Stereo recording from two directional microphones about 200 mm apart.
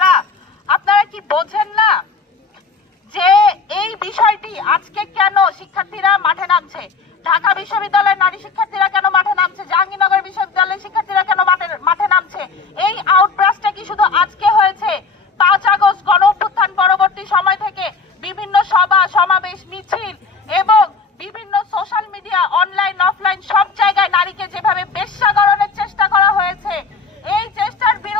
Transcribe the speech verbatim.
না, আপনারা কি বোঝেন না যে এই বিষয়টি আজকে কেন শিক্ষার্থীরা মাঠে নামছে? ঢাকা বিশ্ববিদ্যালয়ের নারী শিক্ষার্থীরা কেন মাঠে নামছে? জাহাঙ্গীরনগর বিশ্ববিদ্যালয়ের শিক্ষার্থীরা কেন মাঠে মাঠে নামছে? এই আউটব্রাস্টটা কি শুধু আজকে হয়েছে? পাঁচ আগস্ট গণ অভ্যুত্থান পরবর্তী সময় থেকে বিভিন্ন সভা সমাবেশ মিছিল এবং বিভিন্ন সোশ্যাল মিডিয়া অনলাইন অফলাইন সব জায়গায় নারীকে যেভাবে বেশ্যাকরণের চেষ্টা করা হয়েছে, এই চেষ্টার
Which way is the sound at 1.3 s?
25° left (ahead or behind).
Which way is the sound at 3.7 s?
25° left (ahead or behind).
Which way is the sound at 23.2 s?
Centre (ahead or behind).